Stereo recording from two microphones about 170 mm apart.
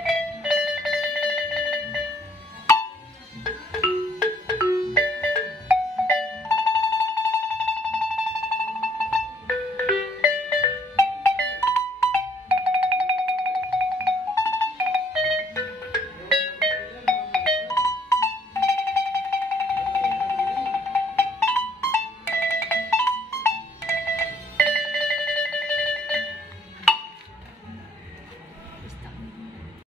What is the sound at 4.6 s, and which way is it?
Marimba, 10° right (ahead or behind).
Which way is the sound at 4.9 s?
5° left (ahead or behind).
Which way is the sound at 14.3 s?
20° left (ahead or behind).